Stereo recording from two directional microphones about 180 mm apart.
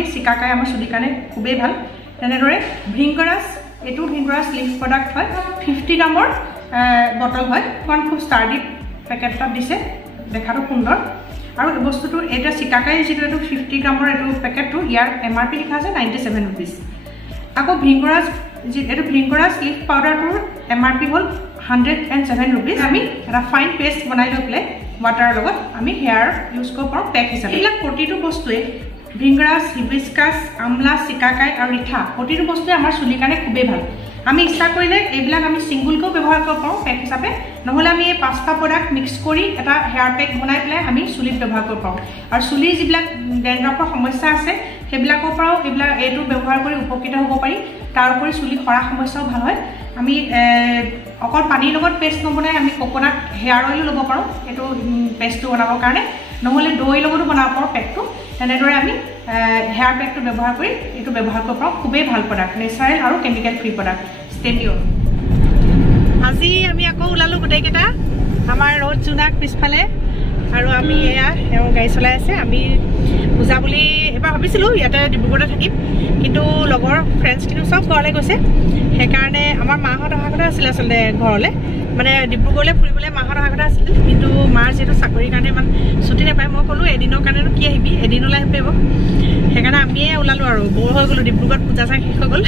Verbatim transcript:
চিকাকাই আমাৰ চুলিৰ কাৰণে খুবেই ভাল তেনেদৰে ভৃংগৰাজ এটো ভৃংগৰাজ লিফ প্ৰডাক্ট হয় fifty গ্ৰামৰ বটল হয় কোন খুব ষ্টাৰ্ডি পেকেটত দিছে দেখাটো সুন্দৰ আৰু এই বস্তুটো এটা চিকাকাই যেটো fifty গ্ৰামৰ এটো পেকেটটো ইয়াৰ এমআৰপি লিখা আছে ninety-seven rupees আকৌ ভৃংগৰাজ এটো ভৃংগৰাজ লিফ পাউডাৰটোৰ এমআৰপি হল one hundred seven rupees আমি এটা ফাইন পেষ্ট বনাই ললে ওয়াটাৰ লগত আমি হেয়াৰ ইউজ কৰিব পাৰো পেক হিচাপে ইলা প্ৰতিটো বস্তুৱে ভৃংগৰাজ হিবিস্কাস আমলা চিকাকাই আৰু ৰিঠা প্ৰতিটো বস্তুৱে আমাৰ চুলিৰ কাৰণে খুবেই ভাল আমি ইচ্ছা কৰিলে এইবিলাক আমি সিঙ্গলকো ব্যৱহাৰ কৰিব পাৰো পেক হিচাপে নহলে আমি এই পাঁচটা প্ৰডাক্ট মিক্স কৰি এটা হেয়াৰ পেক বনাই পেলাই আমি চুলিত ব্যৱহাৰ কৰিব পাৰো আৰু চুলিৰ যিবিলাক ডেন্ড্ৰফৰ সমস্যা আছে সেইবিলাকৰ পৰাও এইবিলাক এইটো ব্যৱহাৰ কৰি উপকৃত হ'ব পাৰি তাৰ উপৰি চুলি খৰা সমস্যাও ভাল হয় আমি অকল পানীৰ লগত পেষ্ট নবনাই আমি কোকোনাট হেয়াৰ অইল ল'ব পাৰো এটো পেষ্টটো বনাবৰ কাৰণে নহলে দৈ লগতো বনাব পাৰো পেকটো তেনেদৰে আমি হেয়াৰ পেকটো ব্যৱহাৰ কৰি এটো ব্যৱহাৰ কৰিব পাৰো খুবেই ভাল প্ৰডাক্ট নেচাৰেল আৰু কেমিক্যাল ফ্ৰী প্ৰডাক্ট ষ্টেডিও আজি আমি আকৌ উলালো গুটেকেটা আমাৰ ৰোড জুনাক পিছফালে আৰু আমি এয়া এও গাড়ী চলাই আছে আমি পূজা বুলি এবাৰ ভাবিছিলো ইয়াতে ডিব্ৰুগড়তে থাকিম কিন্তু লগৰ ফ্ৰেণ্ডছ কিনো সব ঘৰলৈ গৈছে হেকাৰণে আমাৰ মাহত অহা কথা আছিল আসলে ঘৰলে মানে ডিব্ৰুগড়লে ফুৰিবলে মাহত অহা কথা আছিল কিন্তু মাৰ যেটো চাকৰি কাৰণে মান ছুটি নাপায় মই কলো এদিনৰ কাৰণে কি আহিবি এদিনলৈ আহিব হেকাৰণে আমি উলালো আৰু বৰ হৈ গলো ডিব্ৰুগড়ত পূজা চাই শেষ হৈ গল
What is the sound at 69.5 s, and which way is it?
A woman's voice, 20° right (ahead or behind).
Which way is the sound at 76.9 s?
5° right (ahead or behind).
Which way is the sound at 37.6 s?
5° left (ahead or behind).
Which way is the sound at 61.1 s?
5° left (ahead or behind).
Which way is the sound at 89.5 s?
5° right (ahead or behind).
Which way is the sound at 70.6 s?
5° right (ahead or behind).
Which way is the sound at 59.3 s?
5° left (ahead or behind).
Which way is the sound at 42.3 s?
5° left (ahead or behind).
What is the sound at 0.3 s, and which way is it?
A woman's voice, 5° left (ahead or behind).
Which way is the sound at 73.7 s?
5° right (ahead or behind).